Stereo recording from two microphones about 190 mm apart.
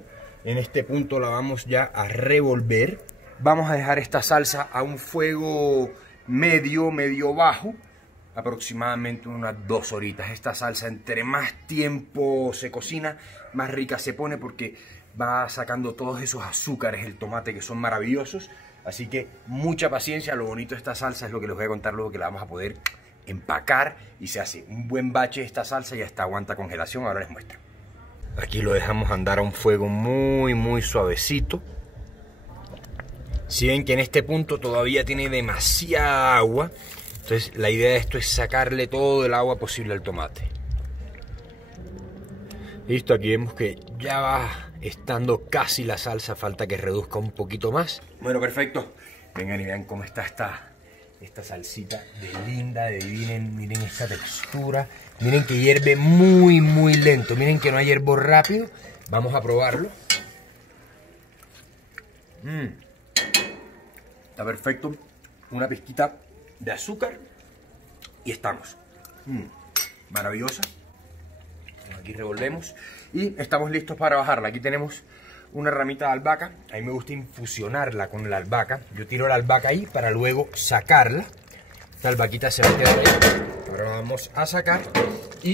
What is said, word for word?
En este punto la vamos ya a revolver. Vamos a dejar esta salsa a un fuego medio, medio bajo, aproximadamente unas dos horitas. Esta salsa, entre más tiempo se cocina, más rica se pone porque va sacando todos esos azúcares el tomate que son maravillosos. Así que mucha paciencia. Lo bonito de esta salsa es lo que les voy a contar luego, que la vamos a poder empacar y se hace un buen bache. Esta salsa ya está, aguanta congelación. Ahora les muestro. Aquí lo dejamos andar a un fuego muy muy suavecito. Si ven que en este punto todavía tiene demasiada agua, entonces la idea de esto es sacarle todo el agua posible al tomate. Listo, aquí vemos que ya va estando casi la salsa, falta que reduzca un poquito más. Bueno, perfecto. Vengan y vean cómo está esta, esta salsita de linda, de miren, miren esta textura. Miren que hierve muy, muy lento. Miren que no hay hervor rápido. Vamos a probarlo. Mm. Está perfecto. Una pizquita de azúcar. Y estamos. Mm. Maravillosa. Aquí revolvemos. Y estamos listos para bajarla. Aquí tenemos una ramita de albahaca. A mí me gusta infusionarla con la albahaca. Yo tiro la albahaca ahí para luego sacarla. La albahaquita se va a quedar ahí. Ahora la vamos a sacar.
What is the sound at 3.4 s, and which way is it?
Speech, 5° left (ahead or behind).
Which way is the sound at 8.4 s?
5° left (ahead or behind).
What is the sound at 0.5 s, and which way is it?
Speech, 35° left (ahead or behind).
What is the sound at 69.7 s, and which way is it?
Cutlery, 15° left (ahead or behind).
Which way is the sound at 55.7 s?
50° left (ahead or behind).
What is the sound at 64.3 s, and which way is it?
Speech, 15° left (ahead or behind).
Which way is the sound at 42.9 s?
5° right (ahead or behind).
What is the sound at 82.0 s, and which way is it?
Speech, 45° left (ahead or behind).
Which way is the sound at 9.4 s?
20° left (ahead or behind).